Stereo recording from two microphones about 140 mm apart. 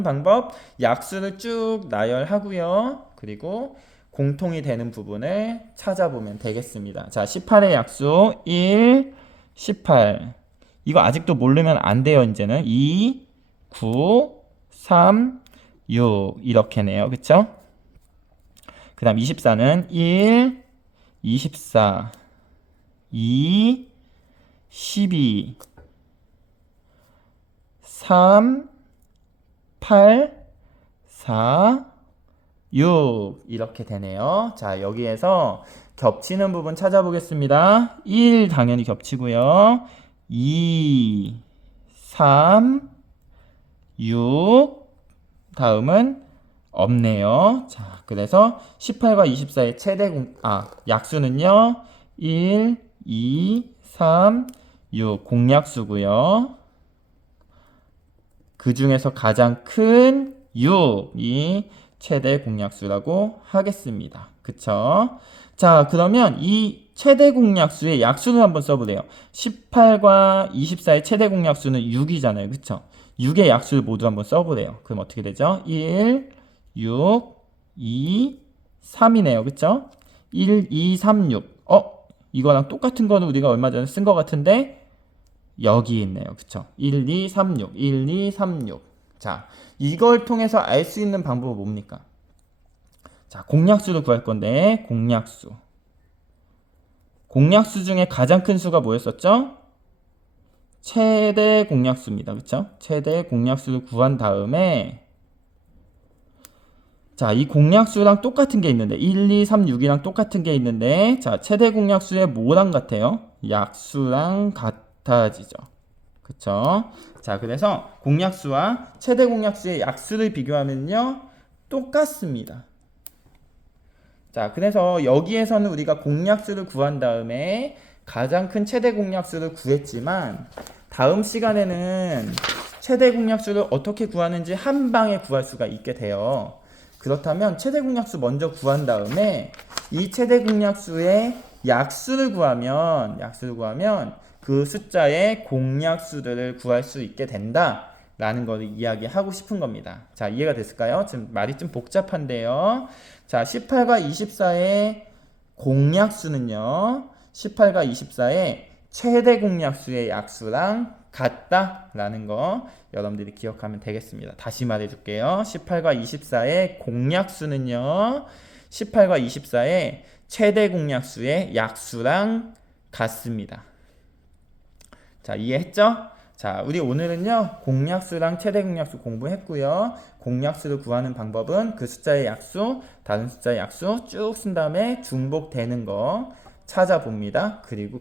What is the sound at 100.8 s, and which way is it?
Speech, 40° right (ahead or behind).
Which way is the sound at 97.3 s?
45° right (ahead or behind).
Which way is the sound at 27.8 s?
45° right (ahead or behind).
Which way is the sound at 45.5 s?
40° right (ahead or behind).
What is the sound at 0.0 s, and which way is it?
Speech, centre (ahead or behind).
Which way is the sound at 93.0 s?
30° right (ahead or behind).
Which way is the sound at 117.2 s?
15° right (ahead or behind).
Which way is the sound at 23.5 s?
50° right (ahead or behind).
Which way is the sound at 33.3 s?
20° right (ahead or behind).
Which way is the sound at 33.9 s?
30° right (ahead or behind).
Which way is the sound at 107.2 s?
40° right (ahead or behind).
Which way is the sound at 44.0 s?
45° right (ahead or behind).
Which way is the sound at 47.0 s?
40° right (ahead or behind).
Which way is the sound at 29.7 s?
45° right (ahead or behind).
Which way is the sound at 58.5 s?
35° right (ahead or behind).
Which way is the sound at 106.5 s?
40° right (ahead or behind).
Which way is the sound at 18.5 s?
50° right (ahead or behind).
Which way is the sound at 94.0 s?
40° right (ahead or behind).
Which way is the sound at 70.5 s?
40° right (ahead or behind).